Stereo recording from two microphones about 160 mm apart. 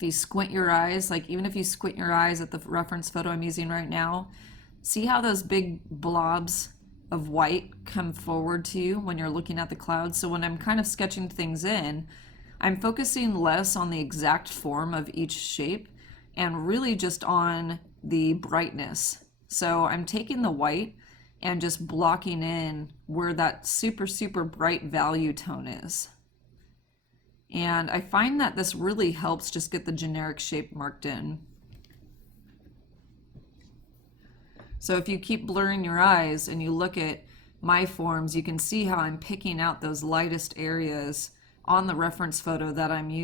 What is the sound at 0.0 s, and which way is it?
A woman's voice, 25° left (ahead or behind).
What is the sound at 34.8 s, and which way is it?
Speech, 25° left (ahead or behind).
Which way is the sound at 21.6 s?
25° left (ahead or behind).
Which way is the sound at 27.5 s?
25° left (ahead or behind).